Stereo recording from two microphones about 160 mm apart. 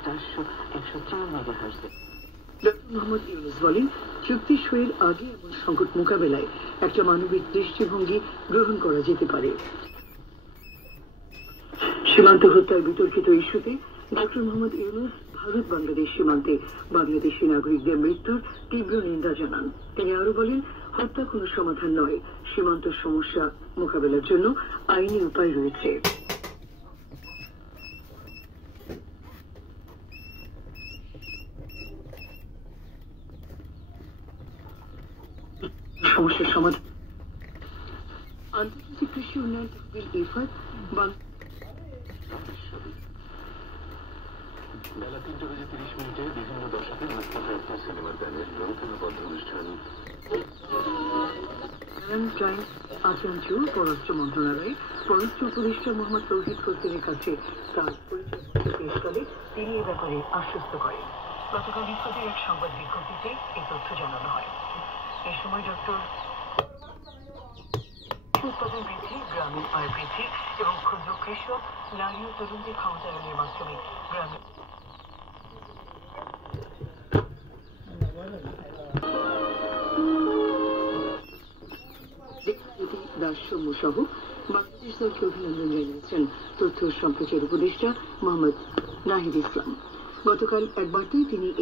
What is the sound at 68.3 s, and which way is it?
Speech, 40° left (ahead or behind).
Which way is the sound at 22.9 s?
30° left (ahead or behind).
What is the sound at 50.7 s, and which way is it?
Speech, 35° left (ahead or behind).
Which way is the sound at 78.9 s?
35° left (ahead or behind).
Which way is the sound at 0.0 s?
30° left (ahead or behind).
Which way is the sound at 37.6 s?
40° left (ahead or behind).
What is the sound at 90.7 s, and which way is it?
Speech, 25° left (ahead or behind).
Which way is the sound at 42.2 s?
35° left (ahead or behind).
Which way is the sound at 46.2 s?
40° left (ahead or behind).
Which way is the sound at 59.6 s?
30° left (ahead or behind).